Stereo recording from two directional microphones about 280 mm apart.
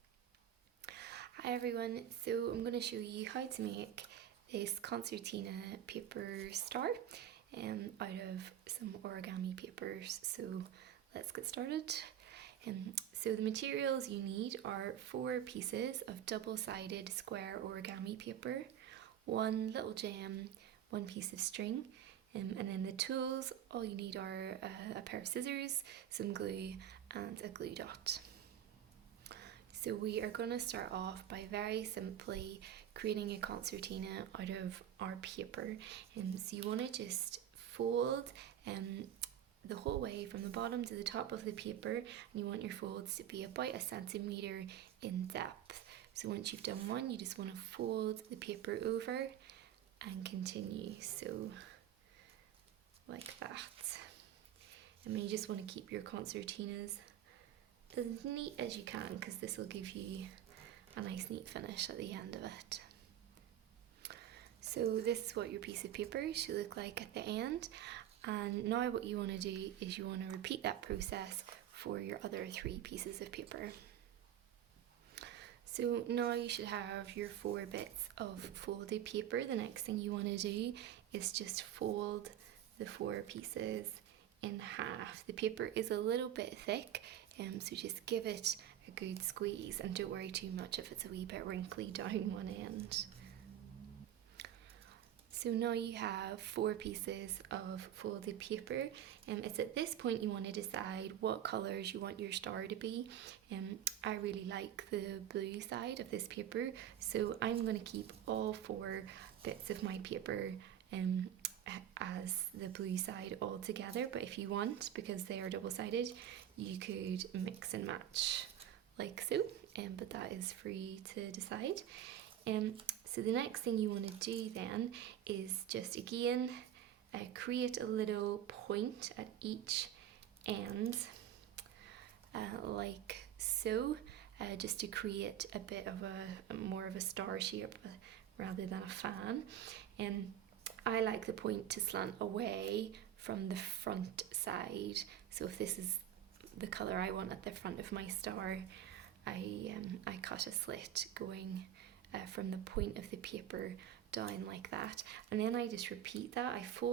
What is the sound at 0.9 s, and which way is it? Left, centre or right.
Speech, right.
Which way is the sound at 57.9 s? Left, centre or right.
Right.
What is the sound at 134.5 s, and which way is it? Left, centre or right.
Speech, right.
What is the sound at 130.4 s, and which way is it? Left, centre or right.
Speech, right.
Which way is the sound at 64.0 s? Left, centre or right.
Right.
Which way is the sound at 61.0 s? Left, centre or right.
Right.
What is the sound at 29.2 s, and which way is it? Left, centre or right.
A woman's voice, right.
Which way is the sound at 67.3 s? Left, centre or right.
Right.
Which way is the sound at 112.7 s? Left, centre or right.
Right.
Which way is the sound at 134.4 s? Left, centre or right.
Right.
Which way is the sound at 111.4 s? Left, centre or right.
Right.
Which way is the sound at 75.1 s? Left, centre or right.
Right.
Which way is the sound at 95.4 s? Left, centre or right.
Right.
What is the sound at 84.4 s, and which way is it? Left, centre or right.
Speech, right.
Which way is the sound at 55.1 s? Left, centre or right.
Right.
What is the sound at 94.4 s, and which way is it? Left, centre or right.
Chewing, right.